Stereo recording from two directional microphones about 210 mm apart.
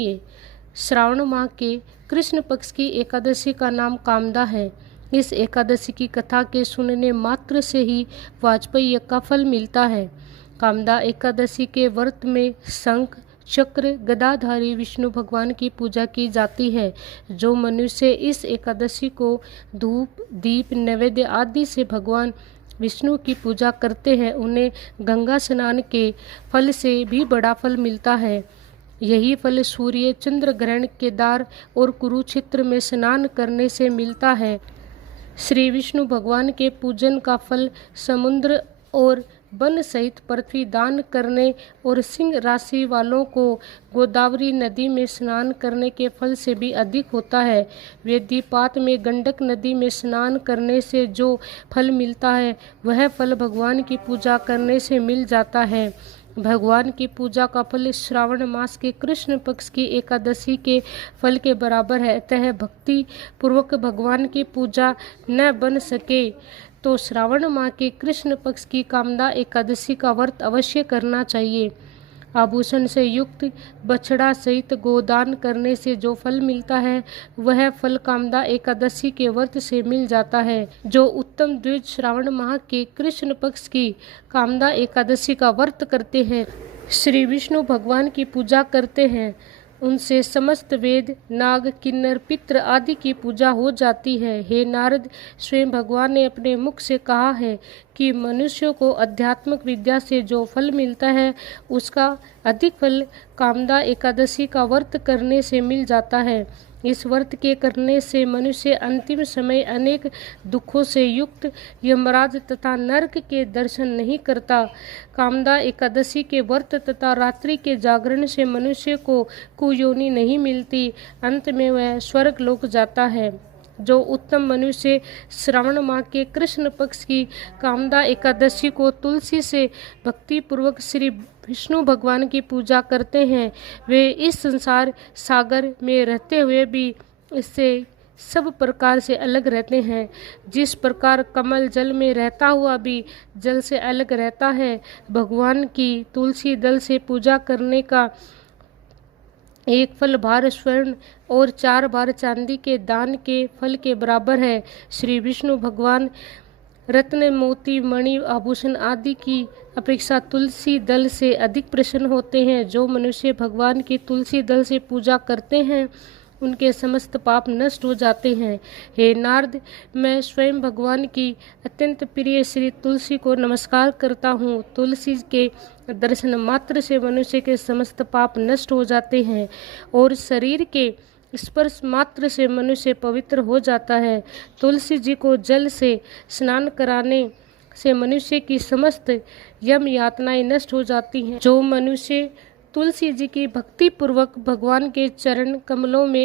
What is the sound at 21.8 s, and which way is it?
A woman's voice, 45° right (ahead or behind).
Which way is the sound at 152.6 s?
40° right (ahead or behind).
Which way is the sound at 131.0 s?
45° right (ahead or behind).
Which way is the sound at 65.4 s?
45° right (ahead or behind).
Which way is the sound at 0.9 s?
35° right (ahead or behind).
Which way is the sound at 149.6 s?
45° right (ahead or behind).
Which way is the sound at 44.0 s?
45° right (ahead or behind).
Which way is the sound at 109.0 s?
40° right (ahead or behind).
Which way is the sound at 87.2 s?
35° right (ahead or behind).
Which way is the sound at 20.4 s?
45° right (ahead or behind).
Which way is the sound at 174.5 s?
45° right (ahead or behind).